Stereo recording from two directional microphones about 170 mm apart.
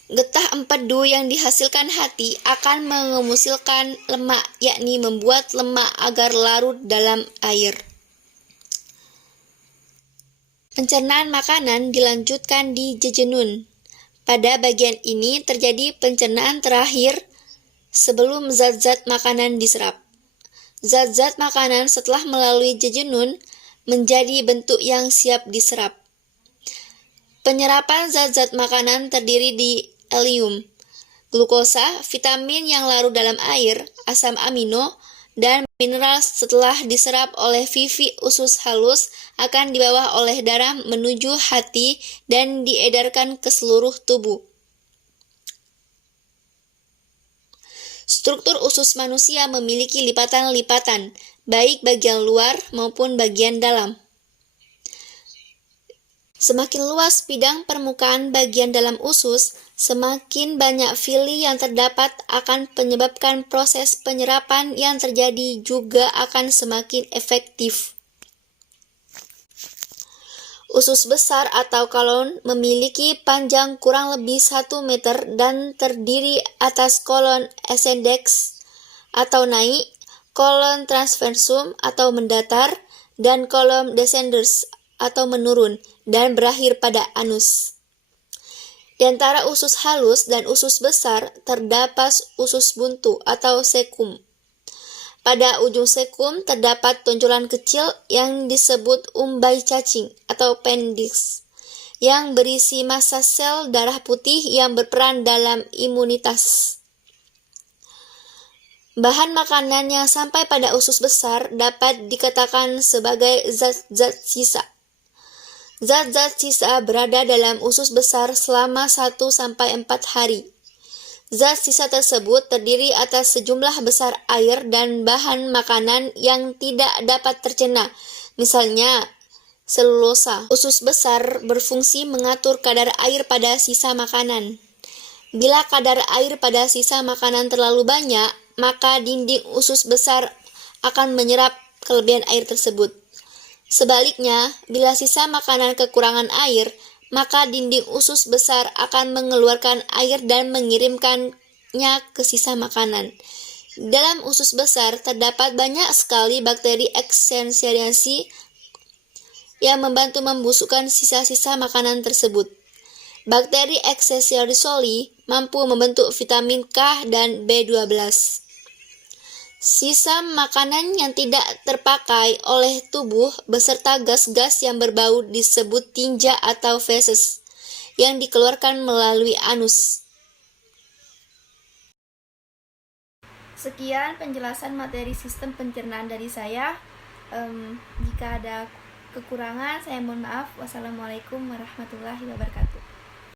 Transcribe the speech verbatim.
Getah empedu yang dihasilkan hati akan mengemusilkan lemak, yakni membuat lemak agar larut dalam air. Pencernaan makanan dilanjutkan di jejunun. Pada bagian ini terjadi pencernaan terakhir sebelum zat-zat makanan diserap. Zat-zat makanan setelah melalui jejunun menjadi bentuk yang siap diserap. Penyerapan zat-zat makanan terdiri di ileum, glukosa, vitamin yang larut dalam air, asam amino, dan mineral setelah diserap oleh vivi usus halus akan dibawa oleh darah menuju hati dan diedarkan ke seluruh tubuh. Struktur usus manusia memiliki lipatan-lipatan, baik bagian luar maupun bagian dalam. Semakin luas bidang permukaan bagian dalam usus, semakin banyak villi yang terdapat akan menyebabkan proses penyerapan yang terjadi juga akan semakin efektif. Usus besar atau kolon memiliki panjang kurang lebih satu meter dan terdiri atas kolon ascendens atau naik, kolon transversum atau mendatar, dan kolon descendens atau menurun, dan berakhir pada anus. Di antara usus halus dan usus besar terdapat usus buntu atau sekum. Pada ujung sekum terdapat tonjolan kecil yang disebut umbai cacing atau appendix, yang berisi massa sel darah putih yang berperan dalam imunitas. Bahan makanan yang sampai pada usus besar dapat dikatakan sebagai zat-zat sisa. Zat-zat sisa berada dalam usus besar selama satu sampai empat hari. Zat sisa tersebut terdiri atas sejumlah besar air dan bahan makanan yang tidak dapat tercerna, misalnya selulosa. Usus besar berfungsi mengatur kadar air pada sisa makanan. Bila kadar air pada sisa makanan terlalu banyak, maka dinding usus besar akan menyerap kelebihan air tersebut. Sebaliknya, bila sisa makanan kekurangan air, maka dinding usus besar akan mengeluarkan air dan mengirimkannya ke sisa makanan. Dalam usus besar terdapat banyak sekali bakteri eksensiasi yang membantu membusukkan sisa-sisa makanan tersebut. Bakteri eksensiasi mampu membentuk vitamin K dan B dua belas. Sisa makanan yang tidak terpakai oleh tubuh beserta gas-gas yang berbau disebut tinja atau feses yang dikeluarkan melalui anus. Sekian penjelasan materi sistem pencernaan dari saya. Um, jika ada kekurangan, saya mohon maaf. Wassalamualaikum warahmatullahi wabarakatuh.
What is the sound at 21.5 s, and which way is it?
A woman's voice, 35° right (ahead or behind).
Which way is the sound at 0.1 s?
30° right (ahead or behind).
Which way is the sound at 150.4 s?
25° right (ahead or behind).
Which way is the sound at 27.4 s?
35° right (ahead or behind).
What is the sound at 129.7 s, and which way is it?
A woman's voice, 20° right (ahead or behind).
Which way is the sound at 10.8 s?
35° right (ahead or behind).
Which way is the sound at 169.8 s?
25° right (ahead or behind).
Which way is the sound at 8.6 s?
5° right (ahead or behind).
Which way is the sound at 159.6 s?
30° right (ahead or behind).